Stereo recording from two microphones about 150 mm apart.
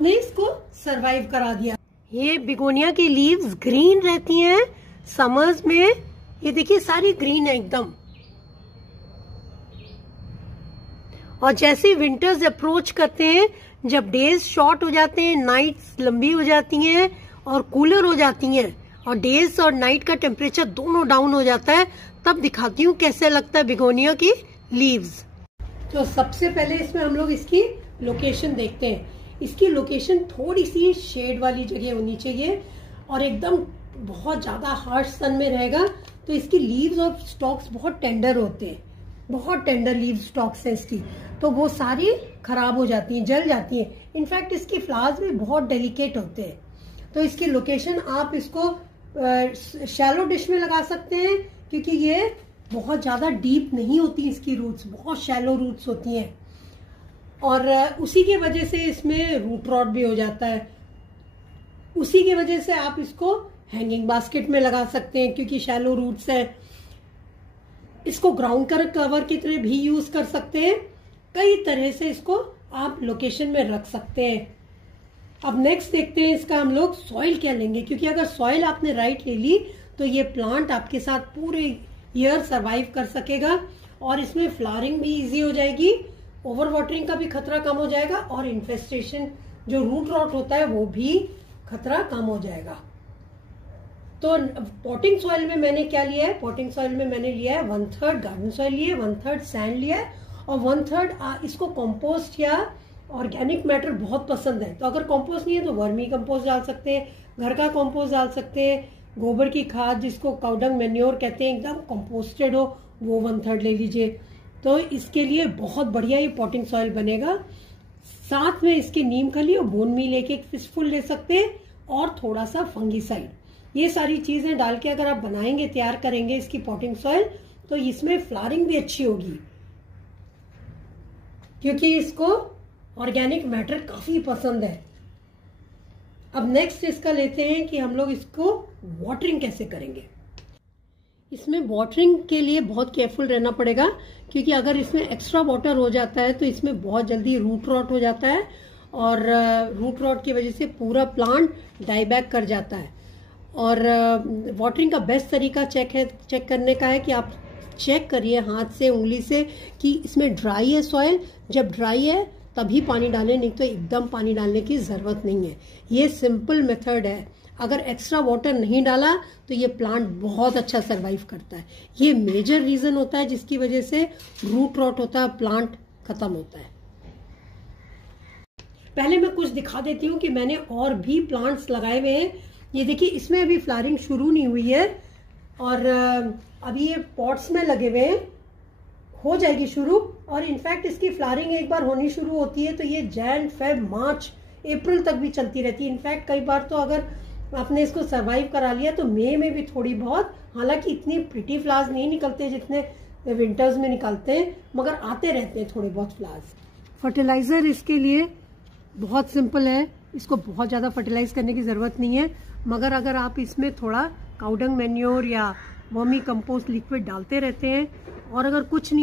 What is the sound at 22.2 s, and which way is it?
A woman's voice, 15° left (ahead or behind).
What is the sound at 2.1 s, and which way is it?
A woman's voice, 15° left (ahead or behind).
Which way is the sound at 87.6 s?
35° right (ahead or behind).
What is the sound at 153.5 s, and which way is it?
A woman's voice, 30° left (ahead or behind).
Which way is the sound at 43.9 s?
20° right (ahead or behind).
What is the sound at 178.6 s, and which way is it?
Speech, 40° right (ahead or behind).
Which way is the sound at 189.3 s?
20° right (ahead or behind).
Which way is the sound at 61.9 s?
35° right (ahead or behind).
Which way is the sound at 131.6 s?
30° right (ahead or behind).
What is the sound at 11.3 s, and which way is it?
A woman's voice, 15° left (ahead or behind).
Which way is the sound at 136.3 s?
30° right (ahead or behind).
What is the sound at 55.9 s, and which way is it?
A woman's voice, 35° right (ahead or behind).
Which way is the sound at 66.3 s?
35° right (ahead or behind).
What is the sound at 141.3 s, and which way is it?
Speech, 35° left (ahead or behind).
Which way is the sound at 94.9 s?
35° right (ahead or behind).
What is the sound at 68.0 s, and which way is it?
Speech, 30° right (ahead or behind).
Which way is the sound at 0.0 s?
50° right (ahead or behind).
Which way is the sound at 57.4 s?
25° right (ahead or behind).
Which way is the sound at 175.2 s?
30° left (ahead or behind).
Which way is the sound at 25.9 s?
30° right (ahead or behind).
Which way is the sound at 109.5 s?
45° right (ahead or behind).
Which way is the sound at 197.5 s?
25° right (ahead or behind).